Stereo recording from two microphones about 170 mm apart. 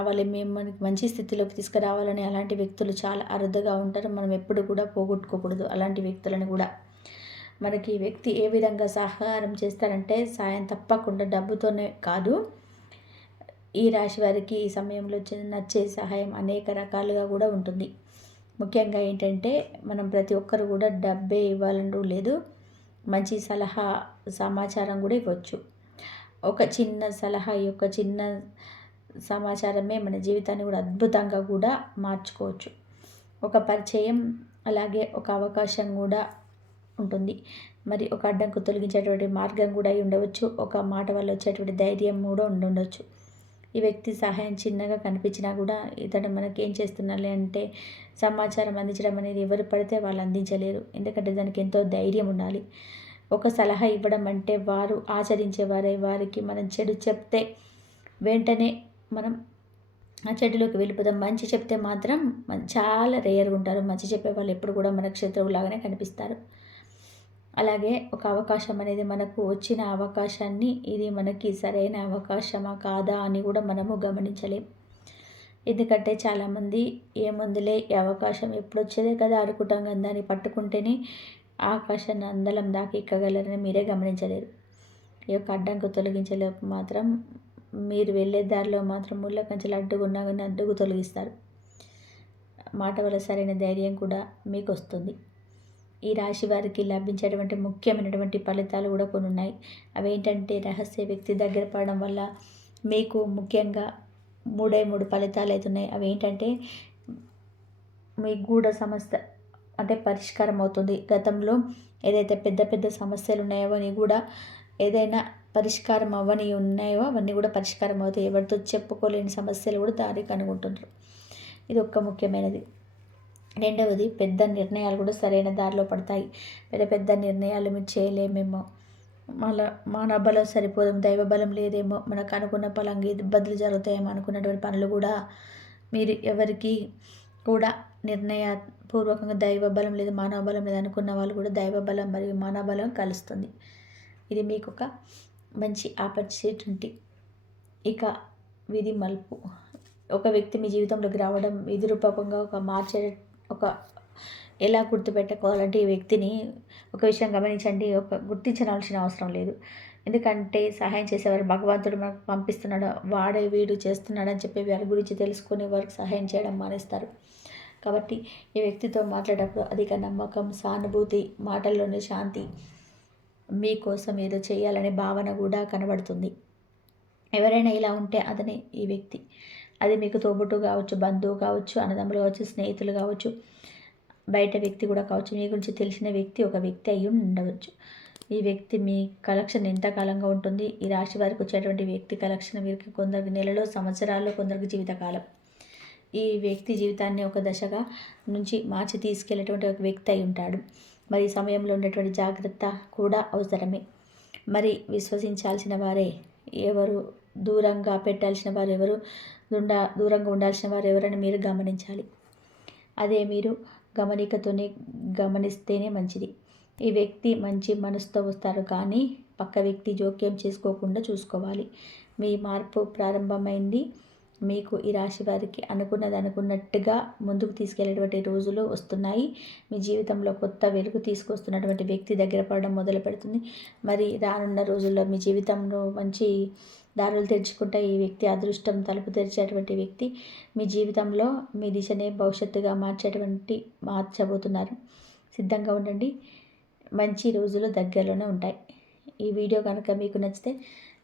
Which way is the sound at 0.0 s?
35° left (ahead or behind).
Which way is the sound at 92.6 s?
35° left (ahead or behind).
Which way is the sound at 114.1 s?
40° left (ahead or behind).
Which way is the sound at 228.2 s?
35° left (ahead or behind).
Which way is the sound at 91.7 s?
40° left (ahead or behind).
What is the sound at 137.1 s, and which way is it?
A woman's voice, 40° left (ahead or behind).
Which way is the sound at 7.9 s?
35° left (ahead or behind).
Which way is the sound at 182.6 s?
35° left (ahead or behind).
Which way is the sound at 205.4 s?
40° left (ahead or behind).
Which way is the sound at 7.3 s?
30° left (ahead or behind).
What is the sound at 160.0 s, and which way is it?
A woman's voice, 35° left (ahead or behind).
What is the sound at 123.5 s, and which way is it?
A woman's voice, 35° left (ahead or behind).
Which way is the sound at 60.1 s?
40° left (ahead or behind).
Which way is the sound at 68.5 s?
40° left (ahead or behind).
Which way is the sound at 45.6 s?
40° left (ahead or behind).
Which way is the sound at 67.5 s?
40° left (ahead or behind).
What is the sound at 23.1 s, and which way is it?
A woman's voice, 40° left (ahead or behind).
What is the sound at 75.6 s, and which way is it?
A woman's voice, 35° left (ahead or behind).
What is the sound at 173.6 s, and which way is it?
A woman's voice, 40° left (ahead or behind).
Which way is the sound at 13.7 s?
40° left (ahead or behind).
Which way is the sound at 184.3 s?
35° left (ahead or behind).